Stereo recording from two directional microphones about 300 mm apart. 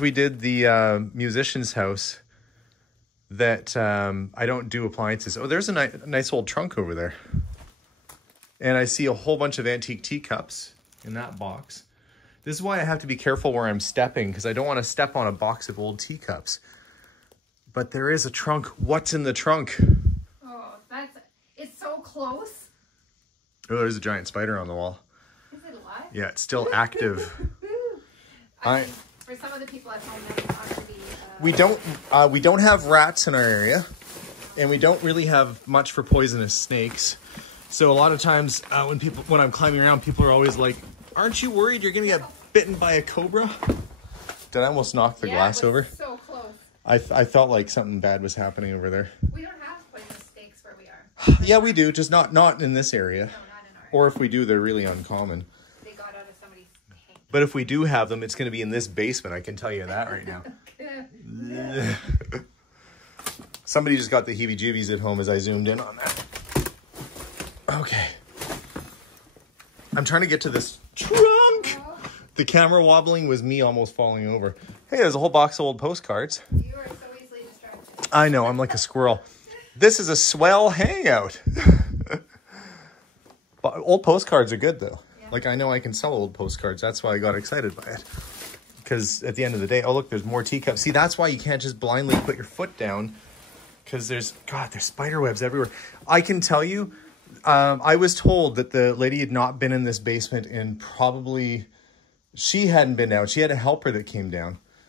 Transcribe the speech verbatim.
we did the uh, musician's house that um, I don't do appliances. Oh, there's a, ni a nice old trunk over there. And I see a whole bunch of antique teacups in that box. This is why I have to be careful where I'm stepping, because I don't want to step on a box of old teacups. But there is a trunk. What's in the trunk? Oh, that's... It's so close. Oh, there's a giant spider on the wall. Is it alive? Yeah, it's still active. I, I mean, for some of the people at home, that's already... Uh... We don't, uh, we don't have rats in our area. And we don't really have much for poisonous snakes. So a lot of times uh, when people, when I'm climbing around, people are always like, aren't you worried you're going to get bitten by a cobra? Did I almost knock the yeah, glass over? So close. I, I felt like something bad was happening over there. We don't have poisonous snakes where we are. Yeah, we do. Just not, not in this area. No, not in our area. Or if we do, they're really uncommon. They got out of somebody's tank. But if we do have them, it's going to be in this basement. I can tell you that right now. Somebody just got the heebie-jeebies at home as I zoomed in on that. Okay. I'm trying to get to this trunk. The camera wobbling was me almost falling over. Hey, there's a whole box of old postcards. You are so easily distracted. I know, I'm like a squirrel. This is a swell hangout. But old postcards are good, though. Yeah. Like, I know I can sell old postcards. That's why I got excited by it. Because at the end of the day, oh, look, there's more teacups. See, that's why you can't just blindly put your foot down. Because there's, God, there's spider webs everywhere. I can tell you... Um, I was told that the lady had not been in this basement in probably, she hadn't been down. She had a helper that came down.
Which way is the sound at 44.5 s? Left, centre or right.
Centre.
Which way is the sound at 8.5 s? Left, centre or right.
Centre.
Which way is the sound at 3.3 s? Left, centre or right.
Centre.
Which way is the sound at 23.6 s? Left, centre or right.
Centre.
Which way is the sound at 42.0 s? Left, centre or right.
Left.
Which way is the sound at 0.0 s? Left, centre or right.
Centre.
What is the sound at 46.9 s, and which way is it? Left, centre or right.
Speech, centre.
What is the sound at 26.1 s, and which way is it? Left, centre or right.
Speech, centre.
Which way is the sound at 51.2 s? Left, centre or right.
Centre.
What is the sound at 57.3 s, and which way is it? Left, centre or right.
Speech, centre.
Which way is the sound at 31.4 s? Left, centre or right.
Centre.